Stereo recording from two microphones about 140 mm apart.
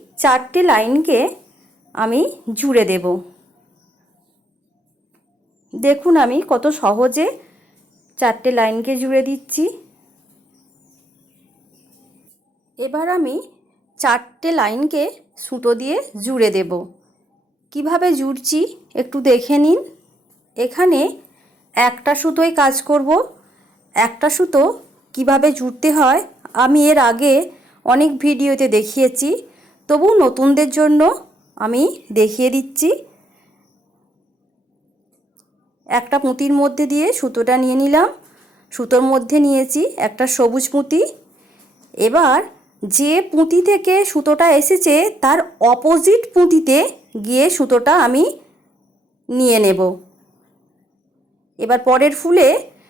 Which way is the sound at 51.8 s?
20° right (ahead or behind).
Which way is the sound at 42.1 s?
20° right (ahead or behind).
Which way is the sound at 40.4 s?
15° right (ahead or behind).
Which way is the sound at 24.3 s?
Centre (ahead or behind).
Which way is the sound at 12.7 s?
25° right (ahead or behind).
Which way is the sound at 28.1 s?
5° left (ahead or behind).